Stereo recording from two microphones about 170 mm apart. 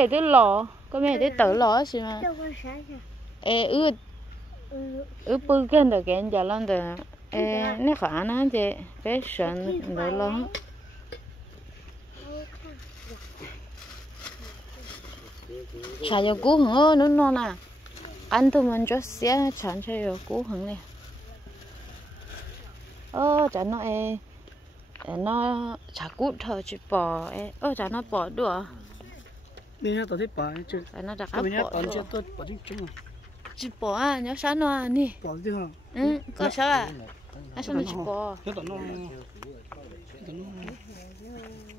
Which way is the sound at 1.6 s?
25° left (ahead or behind).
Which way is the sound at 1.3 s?
10° left (ahead or behind).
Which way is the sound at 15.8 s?
30° left (ahead or behind).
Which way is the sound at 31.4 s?
50° left (ahead or behind).